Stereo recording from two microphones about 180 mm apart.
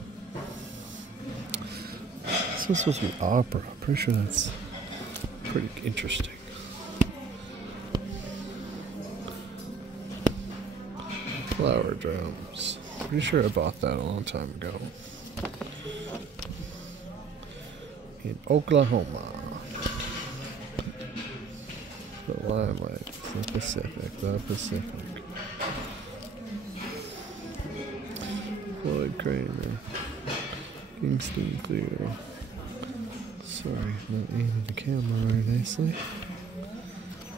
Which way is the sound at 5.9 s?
90° right.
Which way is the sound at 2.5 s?
45° right (ahead or behind).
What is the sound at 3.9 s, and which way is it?
Speech, 65° right (ahead or behind).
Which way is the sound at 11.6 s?
80° right.